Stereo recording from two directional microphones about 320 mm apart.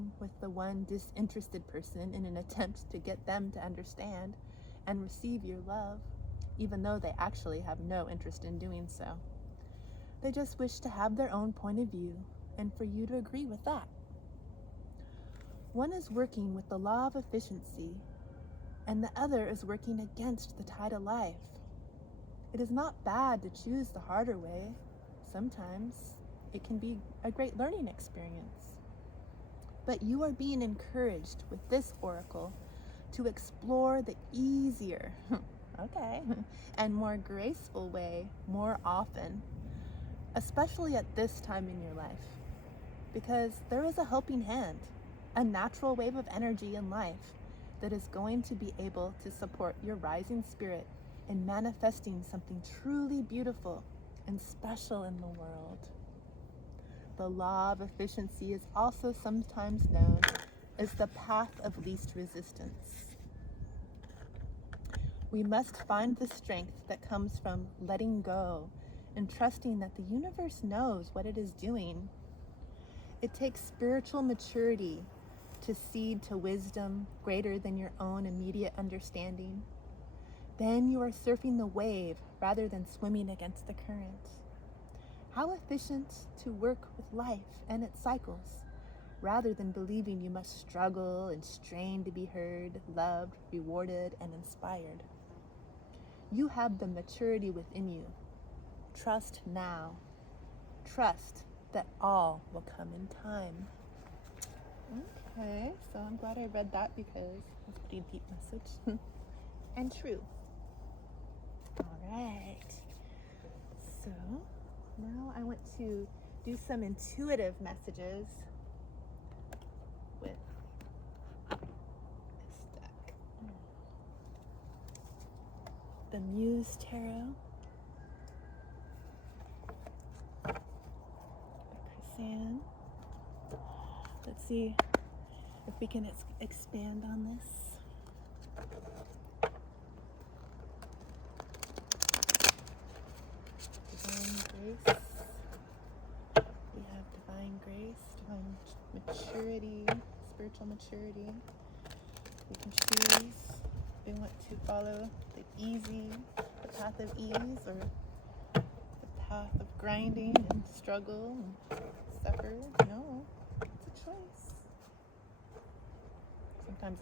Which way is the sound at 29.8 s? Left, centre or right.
Centre.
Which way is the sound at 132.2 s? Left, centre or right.
Centre.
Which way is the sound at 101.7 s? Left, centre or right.
Centre.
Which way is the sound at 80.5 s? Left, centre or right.
Centre.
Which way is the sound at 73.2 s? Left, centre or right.
Centre.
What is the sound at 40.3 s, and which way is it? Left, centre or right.
A woman's voice, centre.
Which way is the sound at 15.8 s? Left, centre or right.
Centre.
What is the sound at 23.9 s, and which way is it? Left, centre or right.
A woman's voice, centre.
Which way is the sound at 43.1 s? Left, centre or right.
Centre.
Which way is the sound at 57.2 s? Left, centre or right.
Centre.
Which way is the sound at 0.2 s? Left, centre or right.
Centre.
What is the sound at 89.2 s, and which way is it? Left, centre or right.
A woman's voice, centre.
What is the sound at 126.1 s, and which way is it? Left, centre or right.
A woman's voice, centre.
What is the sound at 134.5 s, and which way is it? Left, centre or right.
A woman's voice, centre.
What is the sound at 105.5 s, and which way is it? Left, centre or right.
A woman's voice, centre.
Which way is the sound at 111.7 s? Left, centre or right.
Centre.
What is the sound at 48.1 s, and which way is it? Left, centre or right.
Speech, centre.